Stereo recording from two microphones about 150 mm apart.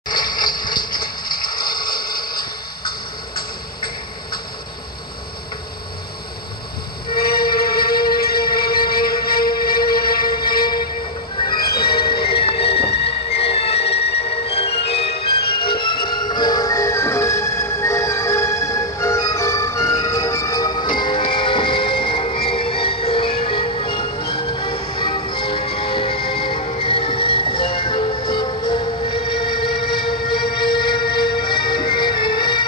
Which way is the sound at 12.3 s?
35° left (ahead or behind).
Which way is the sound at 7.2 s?
90° left.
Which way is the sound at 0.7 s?
75° left (ahead or behind).